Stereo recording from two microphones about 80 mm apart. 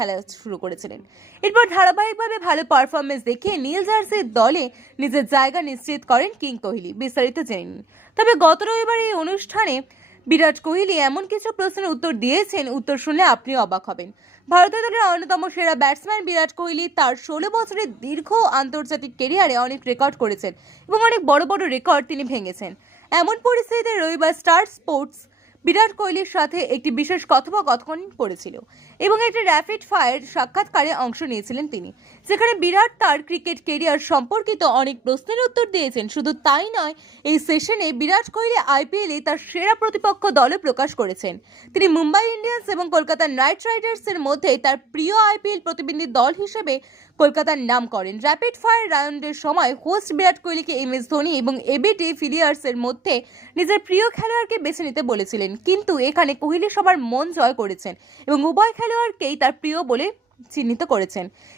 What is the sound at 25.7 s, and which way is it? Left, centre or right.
A woman's voice, right.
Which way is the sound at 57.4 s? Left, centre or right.
Right.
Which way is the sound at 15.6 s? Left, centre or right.
Right.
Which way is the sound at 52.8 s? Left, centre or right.
Right.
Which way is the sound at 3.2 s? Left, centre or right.
Right.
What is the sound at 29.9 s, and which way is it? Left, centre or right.
A woman's voice, right.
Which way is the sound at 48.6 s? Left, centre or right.
Right.